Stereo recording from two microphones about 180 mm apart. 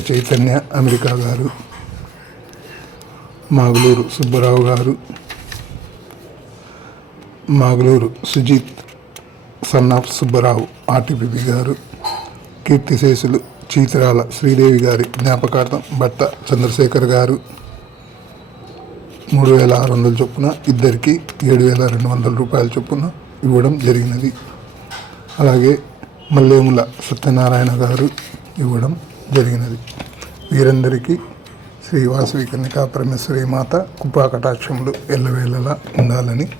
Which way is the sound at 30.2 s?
15° right (ahead or behind).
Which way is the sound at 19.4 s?
30° right (ahead or behind).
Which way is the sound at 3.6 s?
35° right (ahead or behind).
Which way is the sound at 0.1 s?
35° right (ahead or behind).